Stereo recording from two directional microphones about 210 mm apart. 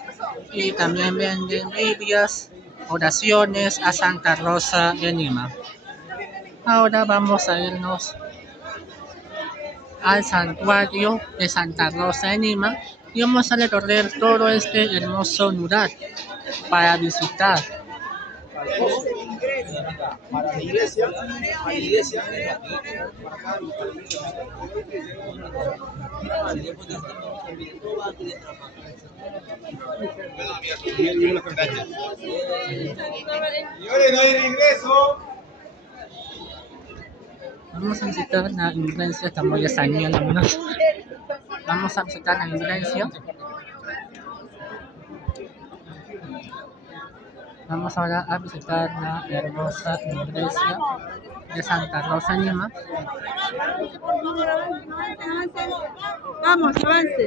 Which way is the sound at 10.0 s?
Centre (ahead or behind).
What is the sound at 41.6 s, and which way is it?
Speech, 15° left (ahead or behind).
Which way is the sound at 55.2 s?
70° left (ahead or behind).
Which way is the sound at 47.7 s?
15° left (ahead or behind).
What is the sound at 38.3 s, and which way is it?
Speech, 15° right (ahead or behind).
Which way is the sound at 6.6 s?
15° right (ahead or behind).